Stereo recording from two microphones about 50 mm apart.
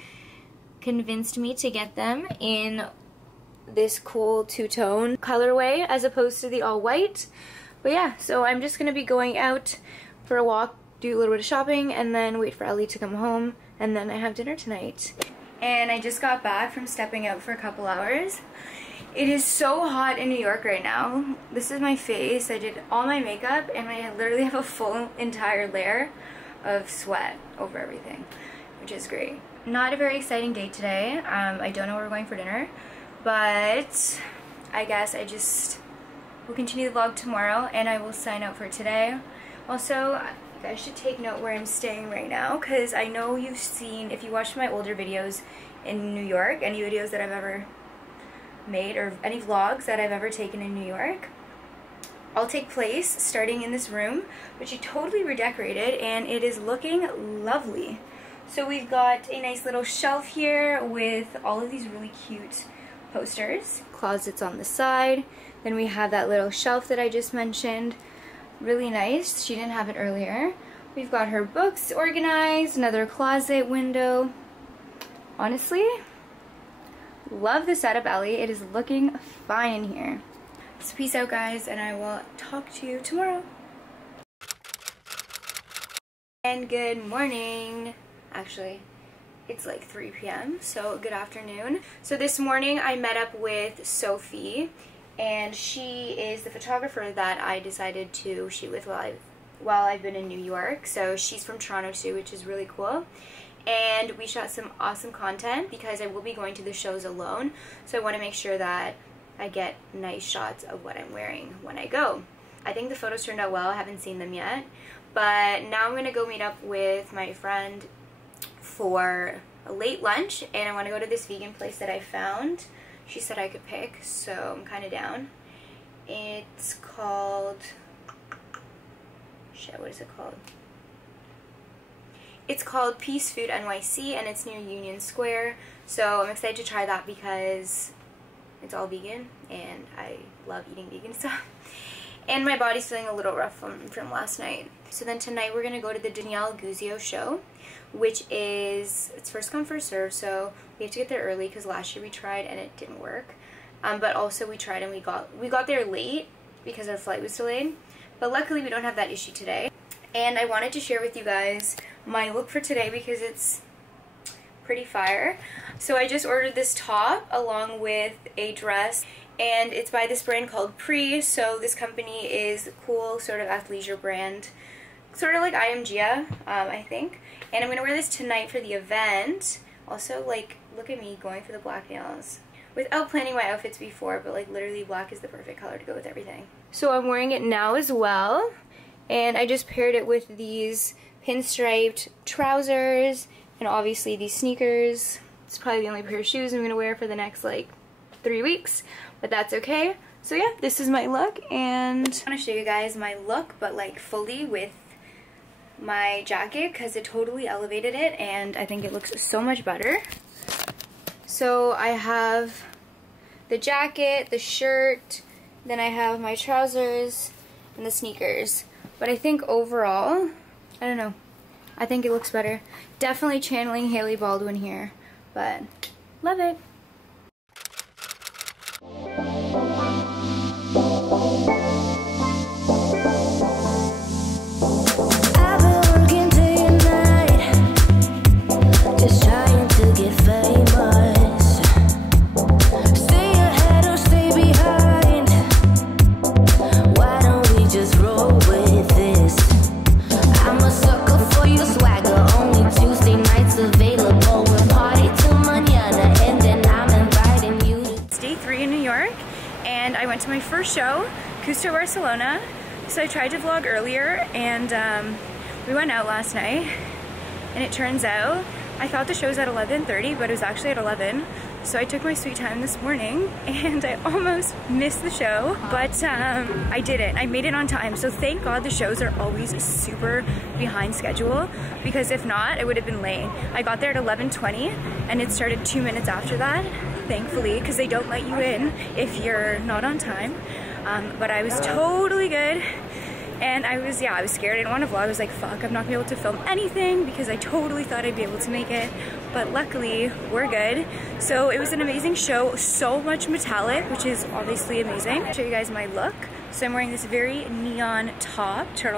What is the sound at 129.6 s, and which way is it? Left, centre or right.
A woman's voice, centre.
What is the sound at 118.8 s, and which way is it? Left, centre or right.
A woman's voice, centre.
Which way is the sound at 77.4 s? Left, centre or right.
Centre.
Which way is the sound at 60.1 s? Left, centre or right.
Left.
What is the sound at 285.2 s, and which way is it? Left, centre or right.
Speech, centre.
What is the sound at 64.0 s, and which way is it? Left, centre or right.
A woman's voice, centre.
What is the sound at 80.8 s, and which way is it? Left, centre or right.
A woman's voice, centre.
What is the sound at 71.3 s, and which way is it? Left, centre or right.
A woman's voice, centre.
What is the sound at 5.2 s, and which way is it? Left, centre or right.
A woman's voice, centre.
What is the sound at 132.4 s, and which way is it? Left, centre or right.
A woman's voice, centre.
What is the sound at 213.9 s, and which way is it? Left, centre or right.
A woman's voice, centre.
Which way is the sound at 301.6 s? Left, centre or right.
Centre.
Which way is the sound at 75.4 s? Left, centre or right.
Centre.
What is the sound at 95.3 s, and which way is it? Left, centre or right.
Speech, centre.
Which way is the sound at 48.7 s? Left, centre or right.
Centre.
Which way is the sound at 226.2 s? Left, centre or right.
Right.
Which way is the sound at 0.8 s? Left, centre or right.
Centre.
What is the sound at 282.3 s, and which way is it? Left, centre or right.
Speech, centre.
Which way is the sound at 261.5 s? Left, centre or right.
Centre.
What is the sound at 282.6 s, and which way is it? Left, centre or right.
Speech, centre.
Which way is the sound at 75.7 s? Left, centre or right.
Centre.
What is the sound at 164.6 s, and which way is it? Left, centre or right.
A woman's voice, centre.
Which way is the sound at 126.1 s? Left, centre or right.
Centre.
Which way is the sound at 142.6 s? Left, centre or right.
Centre.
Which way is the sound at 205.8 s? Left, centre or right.
Centre.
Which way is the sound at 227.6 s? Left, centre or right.
Centre.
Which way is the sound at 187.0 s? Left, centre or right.
Centre.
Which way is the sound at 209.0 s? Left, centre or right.
Right.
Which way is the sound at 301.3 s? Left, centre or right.
Left.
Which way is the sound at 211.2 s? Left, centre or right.
Centre.